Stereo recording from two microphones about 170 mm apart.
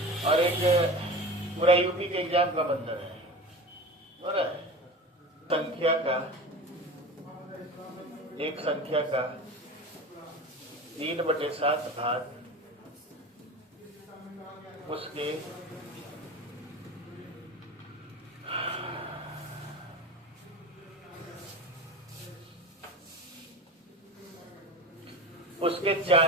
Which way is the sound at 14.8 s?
35° right (ahead or behind).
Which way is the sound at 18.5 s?
35° right (ahead or behind).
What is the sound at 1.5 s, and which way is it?
A man's voice, 35° right (ahead or behind).